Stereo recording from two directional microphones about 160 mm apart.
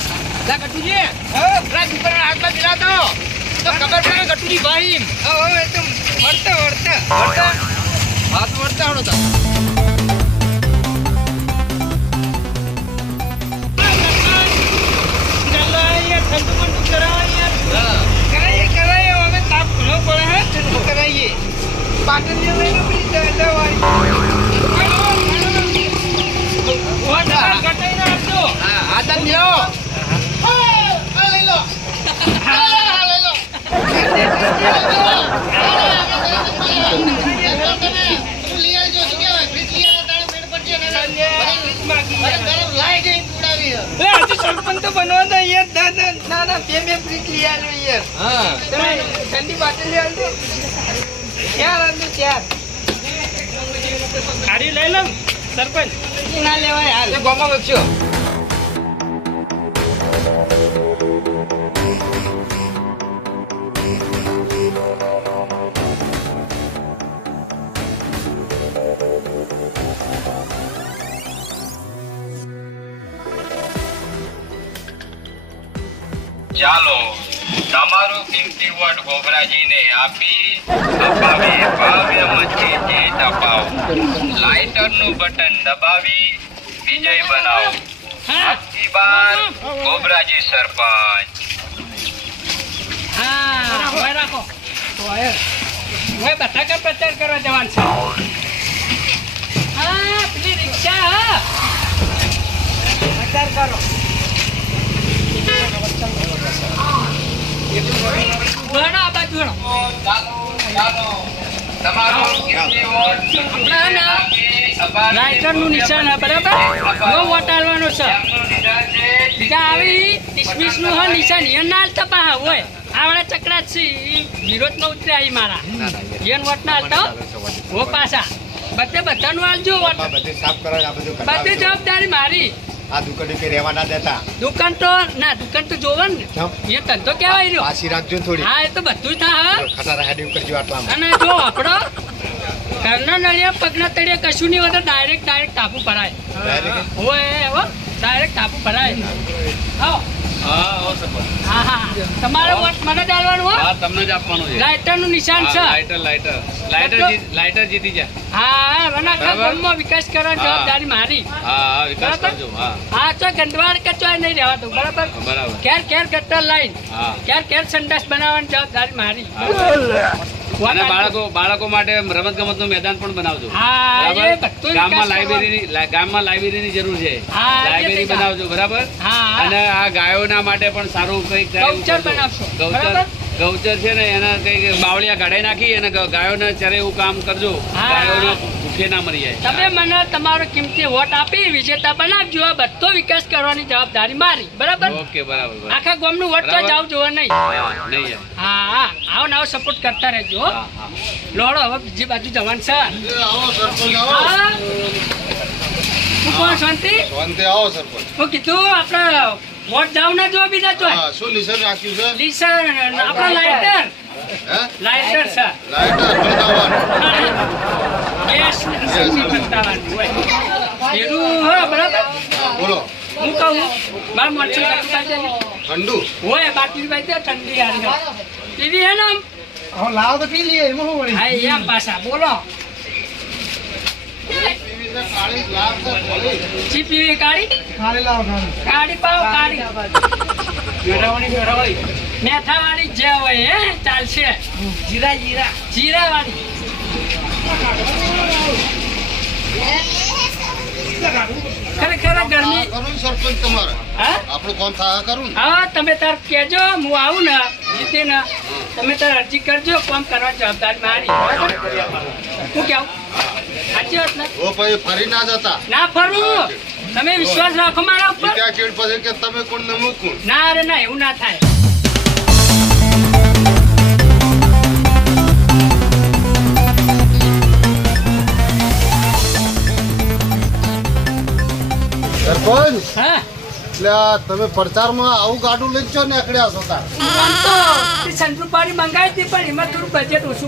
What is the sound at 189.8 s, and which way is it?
A woman's voice, 20° right (ahead or behind).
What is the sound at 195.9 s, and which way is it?
A woman's voice, 25° right (ahead or behind).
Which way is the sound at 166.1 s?
20° right (ahead or behind).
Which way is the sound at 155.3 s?
5° right (ahead or behind).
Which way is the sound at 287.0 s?
Centre (ahead or behind).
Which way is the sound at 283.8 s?
30° right (ahead or behind).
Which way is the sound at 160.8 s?
25° right (ahead or behind).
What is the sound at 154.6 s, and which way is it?
Speech, 25° right (ahead or behind).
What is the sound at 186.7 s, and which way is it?
Speech, centre (ahead or behind).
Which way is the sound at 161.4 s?
5° right (ahead or behind).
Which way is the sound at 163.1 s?
20° right (ahead or behind).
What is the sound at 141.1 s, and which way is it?
Speech, centre (ahead or behind).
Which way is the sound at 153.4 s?
10° right (ahead or behind).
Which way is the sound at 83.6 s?
Centre (ahead or behind).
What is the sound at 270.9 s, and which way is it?
Music, centre (ahead or behind).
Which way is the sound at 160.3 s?
5° right (ahead or behind).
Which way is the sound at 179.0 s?
20° right (ahead or behind).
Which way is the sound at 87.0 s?
5° right (ahead or behind).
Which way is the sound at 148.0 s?
20° right (ahead or behind).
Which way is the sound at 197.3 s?
Centre (ahead or behind).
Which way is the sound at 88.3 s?
10° right (ahead or behind).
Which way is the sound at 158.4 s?
25° right (ahead or behind).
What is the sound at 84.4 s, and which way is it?
Speech, 20° right (ahead or behind).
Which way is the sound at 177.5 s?
5° left (ahead or behind).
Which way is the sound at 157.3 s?
5° right (ahead or behind).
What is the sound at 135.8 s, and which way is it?
Speech, 25° right (ahead or behind).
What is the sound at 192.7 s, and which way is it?
A woman's voice, 25° right (ahead or behind).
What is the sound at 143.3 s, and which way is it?
Speech, 25° right (ahead or behind).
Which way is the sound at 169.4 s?
Centre (ahead or behind).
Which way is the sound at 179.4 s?
Centre (ahead or behind).